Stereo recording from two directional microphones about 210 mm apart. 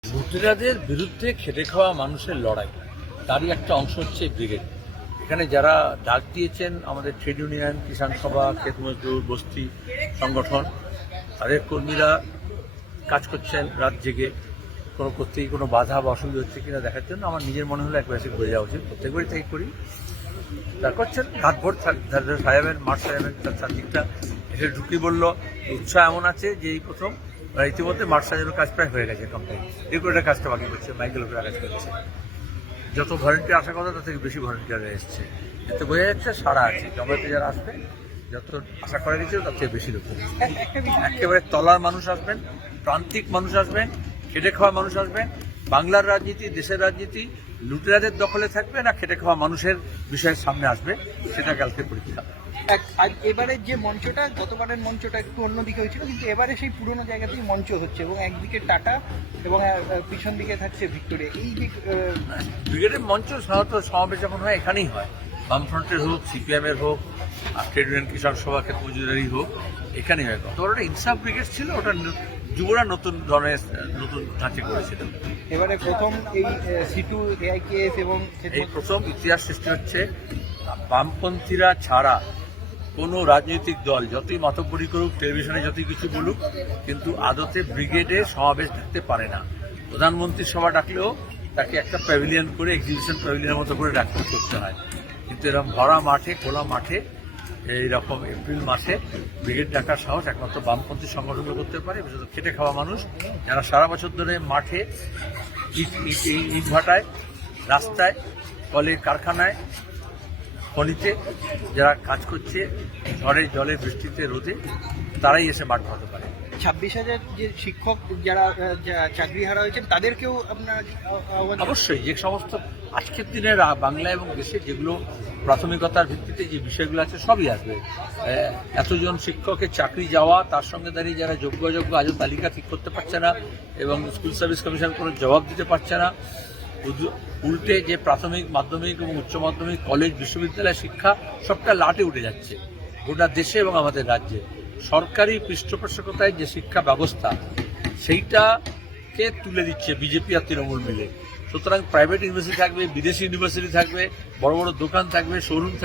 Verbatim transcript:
লুটেরাদের বিরুদ্ধে খেটে খাওয়া মানুষের লড়াই, তারই একটা অংশ হচ্ছে ব্রিগেড। এখানে যারা ডাক দিয়েছেন আমাদের ট্রেড ইউনিয়ন, কিষাণ সভা, ক্ষেত মজদুর, বস্তি সংগঠন, তাদের কর্মীরা কাজ করছেন রাত জেগে, কোনো করতেই কোনো বাধা বা অসুবিধা হচ্ছে কিনা দেখার জন্য। আমার নিজের মনে হলো একবার এসে ঘুরে যাওয়া উচিত, প্রত্যেকবারই তাই করি। তা করছেন রাত ভোর সাহেবের মাঠ সাহেবের তার চারদিকটা এসে ঢুকি বললো, উৎসাহ এমন আছে যে এই প্রথম ইতিমধ্যে মাঠ সাজানোর কাজ প্রায় হয়ে গেছে কমপ্লিট, এরপরে কাজটা বাকি করছে, মাইকেল লোকেরা কাজ করছে। যত ভলেন্টিয়ার আসার কথা তার থেকে বেশি ভলেন্টিয়ার এসছে, এতে বোঝা যাচ্ছে সারা আছে। জমাতে যারা আসবে যত আশা করা গেছিল তার থেকে বেশি লোক, একেবারে তলার মানুষ আসবেন, প্রান্তিক মানুষ আসবেন, খেটে খাওয়া মানুষ আসবেন। বাংলার রাজনীতি, দেশের রাজনীতি লুটেরাদের দখলে থাকবে না খেটে খাওয়া মানুষের বিষয়ের সামনে আসবে, সেটা কালকে পরীক্ষা। এবারে যে মঞ্চটা, গতবারের মঞ্চটা একটু অন্যদিকে হয়েছিল, কিন্তু এবারে সেই পুরোনো জায়গাতেই মঞ্চ হচ্ছে এবং একদিকে টাটা এবং পিছন দিকে থাকছে ভিক্টোরিয়া। এই যে ব্রিগেডের মঞ্চ সাধারণত সমাবেশ যখন হয় এখানেই হয়, বামফ্রন্টের হোক, সিপিএমের হোক, ট্রেড ইউনিয়ন, কিষাণ সভা, ক্ষেত মজুদারি হোক, এখানেই হয়। গতবার ওটা ইনসাফ ব্রিগেড ছিল, ওটা যুবরা নতুন ধরনের নতুন ধাঁচে করেছিল। এবারে প্রথম এই সিটু এআইকেএস এবং এই প্রথম ইতিহাস সৃষ্টি হচ্ছে বামপন্থীরা ছাড়া কোনো রাজনৈতিক দল যতই মাতব্বরি করুক, টেলিভিশনে যতই কিছু বলুক, কিন্তু আদতে ব্রিগেডে সমাবেশ দেখতে পারে না। প্রধানমন্ত্রীর সভা ডাকলেও তাকে একটা প্যাভিলিয়ন করে, এক্সিবিশন প্যাভিলিয়নের মতো করে ডাকতে করতে হয়। কিন্তু এরকম ভরা মাঠে, খোলা মাঠে, এইরকম এপ্রিল মাসে ব্রিগেড ডাকার সাহস একমাত্র বামপন্থী সংগঠনগুলো করতে পারে, বিশেষত খেটে খাওয়া মানুষ যারা সারা বছর ধরে মাঠে, ইট ইট ভাটায়, রাস্তায়, কলের কারখানায়, খনিতে যারা কাজ করছে, ঝড়ে জলে, বৃষ্টিতে, রোদে, তারাই এসে মাঠ ভাতে পারে। ছাব্বিশ হাজার যে শিক্ষক যারা চাকরি হারা হয়েছেন তাদেরকেও আপনার অবশ্যই, যে সমস্ত আজকের দিনের বাংলা এবং দেশে যেগুলো প্রাথমিকতার ভিত্তিতে যে বিষয়গুলো আছে সবই আসবে। এতজন শিক্ষকের চাকরি যাওয়া, তার সঙ্গে দাঁড়িয়ে যারা যোগ্য অযোগ্য আজও তালিকা ঠিক করতে পারছে না এবং স্কুল সার্ভিস কমিশন কোনো জবাব দিতে পারছে না, উল্টে যে প্রাথমিক, মাধ্যমিক এবং উচ্চ মাধ্যমিক, কলেজ, বিশ্ববিদ্যালয় শিক্ষা সবটা লাটে উঠে যাচ্ছে গোটা দেশে এবং আমাদের রাজ্যে। সরকারি পৃষ্ঠপোষকতায় যে শিক্ষা ব্যবস্থা সেইটাকে তুলে দিচ্ছে বিজেপি আর তৃণমূল মিলে। সুতরাং প্রাইভেট ইউনিভার্সিটি থাকবে, বিদেশি ইউনিভার্সিটি থাকবে, বড় বড় দোকান থাকবে, শোরুম থাকবে।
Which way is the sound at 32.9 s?
5° left (ahead or behind).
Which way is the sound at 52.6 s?
45° left (ahead or behind).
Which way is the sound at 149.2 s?
10° left (ahead or behind).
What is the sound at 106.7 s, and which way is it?
A man's voice, 10° left (ahead or behind).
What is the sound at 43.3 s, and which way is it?
A man's voice, 15° right (ahead or behind).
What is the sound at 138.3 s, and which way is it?
Speech, 10° left (ahead or behind).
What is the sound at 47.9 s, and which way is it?
Speech, 10° left (ahead or behind).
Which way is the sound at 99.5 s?
15° left (ahead or behind).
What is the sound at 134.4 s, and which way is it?
Speech, 5° left (ahead or behind).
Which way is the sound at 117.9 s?
65° left (ahead or behind).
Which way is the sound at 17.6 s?
10° left (ahead or behind).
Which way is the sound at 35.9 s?
10° left (ahead or behind).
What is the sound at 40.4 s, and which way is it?
Speech, 40° left (ahead or behind).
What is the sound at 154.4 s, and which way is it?
Speech, 10° left (ahead or behind).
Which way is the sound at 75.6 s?
35° left (ahead or behind).